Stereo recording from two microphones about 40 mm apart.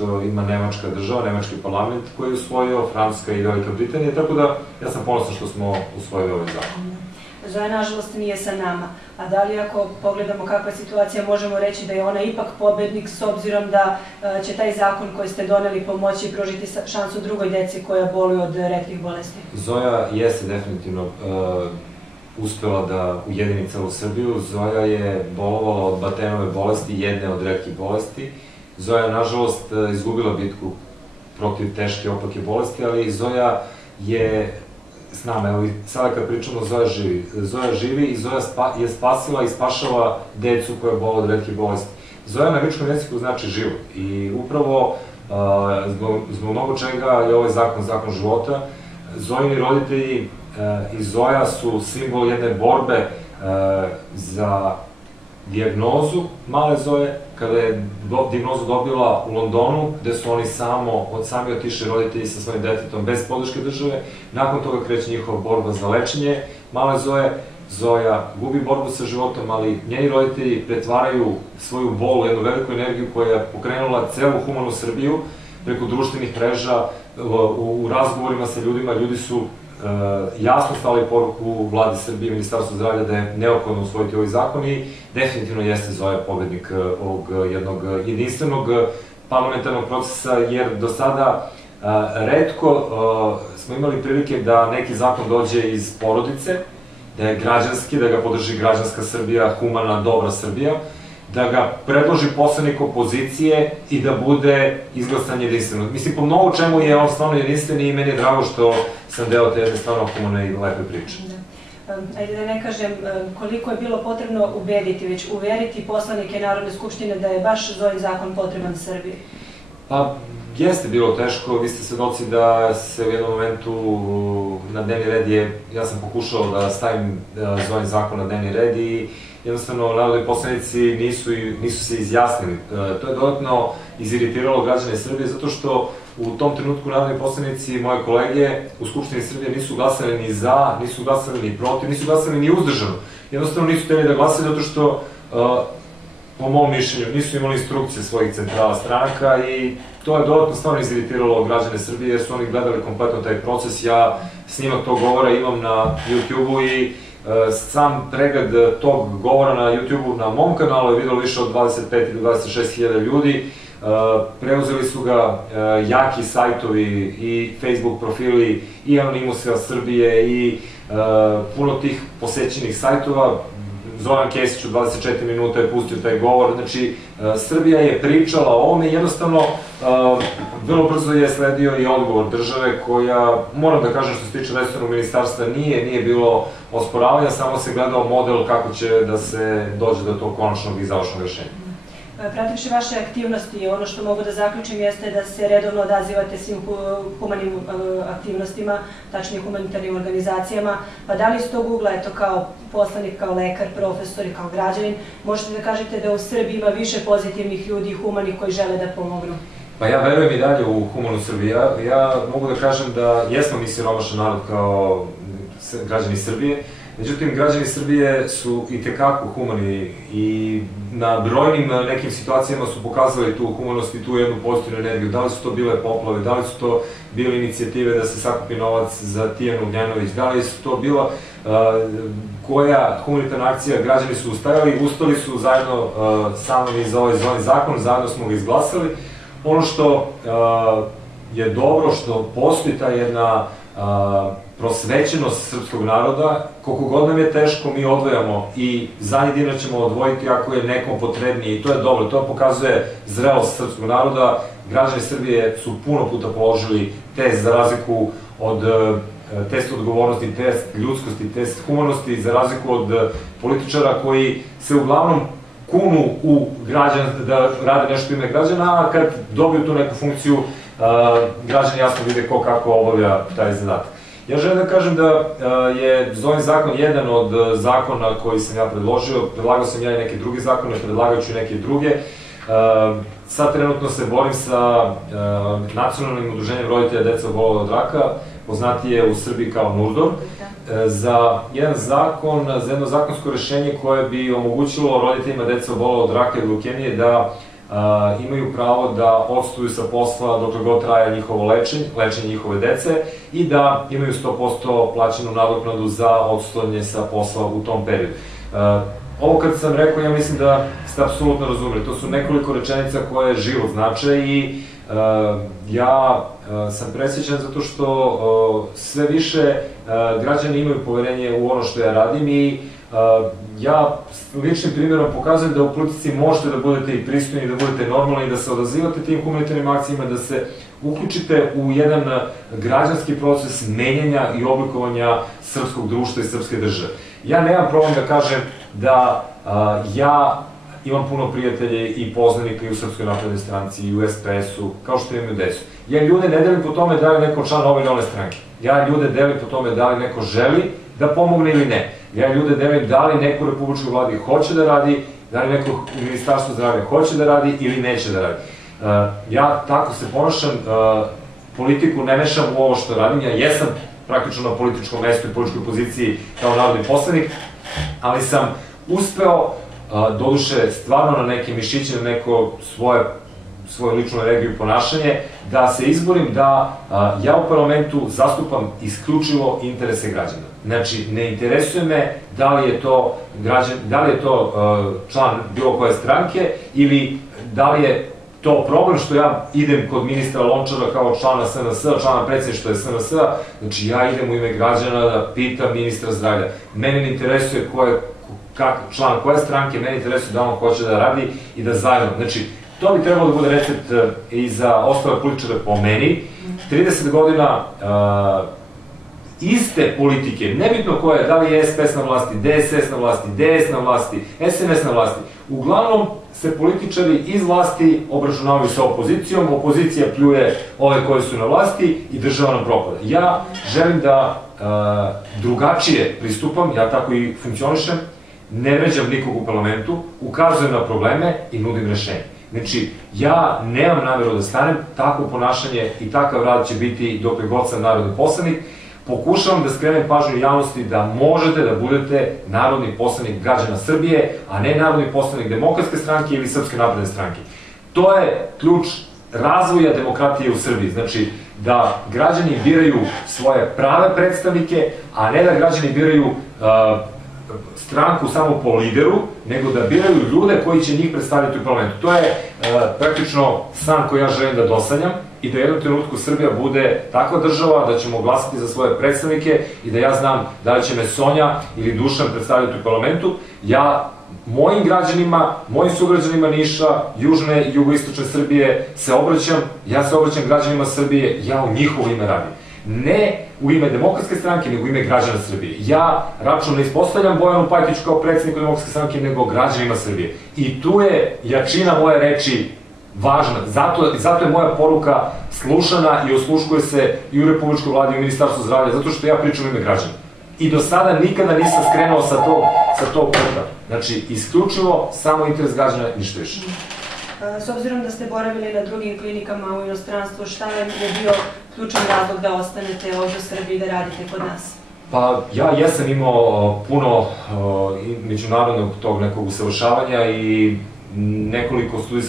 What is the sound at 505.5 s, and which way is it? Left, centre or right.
A man's voice, centre.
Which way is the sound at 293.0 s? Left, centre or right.
Centre.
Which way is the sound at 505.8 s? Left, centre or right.
Centre.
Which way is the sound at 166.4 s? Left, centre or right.
Centre.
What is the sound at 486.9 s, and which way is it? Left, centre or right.
Speech, right.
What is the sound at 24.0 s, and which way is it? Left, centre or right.
Speech, centre.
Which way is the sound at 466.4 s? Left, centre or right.
Centre.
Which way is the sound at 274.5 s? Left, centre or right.
Centre.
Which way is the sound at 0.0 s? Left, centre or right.
Centre.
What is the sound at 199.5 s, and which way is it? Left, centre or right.
Speech, centre.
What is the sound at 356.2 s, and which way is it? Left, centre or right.
Speech, centre.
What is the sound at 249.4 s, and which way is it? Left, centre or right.
Speech, right.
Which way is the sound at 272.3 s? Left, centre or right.
Centre.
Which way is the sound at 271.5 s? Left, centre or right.
Centre.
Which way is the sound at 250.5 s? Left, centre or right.
Centre.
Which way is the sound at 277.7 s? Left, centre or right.
Centre.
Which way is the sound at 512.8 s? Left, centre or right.
Centre.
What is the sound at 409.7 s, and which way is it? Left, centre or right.
Speech, centre.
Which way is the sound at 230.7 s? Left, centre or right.
Centre.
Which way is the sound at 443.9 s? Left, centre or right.
Centre.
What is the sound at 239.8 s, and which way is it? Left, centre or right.
Speech, centre.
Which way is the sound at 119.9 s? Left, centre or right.
Centre.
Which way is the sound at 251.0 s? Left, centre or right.
Right.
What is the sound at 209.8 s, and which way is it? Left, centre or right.
A man's voice, centre.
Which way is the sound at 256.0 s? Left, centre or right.
Centre.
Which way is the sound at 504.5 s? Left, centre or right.
Centre.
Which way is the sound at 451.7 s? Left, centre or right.
Centre.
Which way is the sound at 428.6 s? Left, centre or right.
Centre.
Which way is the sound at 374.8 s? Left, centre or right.
Centre.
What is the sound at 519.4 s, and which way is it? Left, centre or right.
A man's voice, right.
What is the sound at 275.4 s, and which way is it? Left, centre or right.
Speech, centre.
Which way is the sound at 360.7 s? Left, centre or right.
Centre.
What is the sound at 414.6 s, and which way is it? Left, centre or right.
Speech, centre.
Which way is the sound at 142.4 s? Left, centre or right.
Centre.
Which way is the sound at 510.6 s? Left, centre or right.
Centre.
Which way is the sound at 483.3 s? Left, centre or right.
Centre.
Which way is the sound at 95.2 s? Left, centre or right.
Centre.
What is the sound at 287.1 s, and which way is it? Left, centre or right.
Speech, centre.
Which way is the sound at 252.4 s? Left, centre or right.
Centre.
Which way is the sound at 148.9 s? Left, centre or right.
Centre.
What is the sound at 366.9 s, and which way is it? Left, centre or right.
Speech, centre.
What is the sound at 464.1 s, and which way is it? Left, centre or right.
Speech, centre.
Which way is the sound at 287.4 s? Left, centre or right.
Centre.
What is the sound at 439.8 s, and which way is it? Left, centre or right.
Speech, centre.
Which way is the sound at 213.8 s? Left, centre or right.
Centre.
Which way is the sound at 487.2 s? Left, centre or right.
Centre.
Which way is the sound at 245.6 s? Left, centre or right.
Centre.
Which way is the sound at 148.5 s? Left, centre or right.
Right.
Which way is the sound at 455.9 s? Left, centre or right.
Centre.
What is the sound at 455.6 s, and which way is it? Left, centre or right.
A man's voice, right.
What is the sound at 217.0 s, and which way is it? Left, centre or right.
Speech, centre.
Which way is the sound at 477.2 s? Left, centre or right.
Centre.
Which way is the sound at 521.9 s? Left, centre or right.
Right.